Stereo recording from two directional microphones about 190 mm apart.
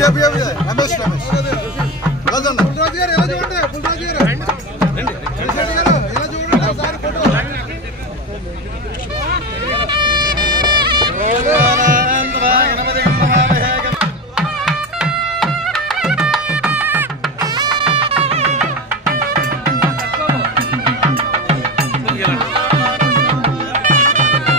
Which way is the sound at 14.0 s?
5° right (ahead or behind).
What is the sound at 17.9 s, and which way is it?
Music, 25° right (ahead or behind).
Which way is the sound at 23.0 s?
45° right (ahead or behind).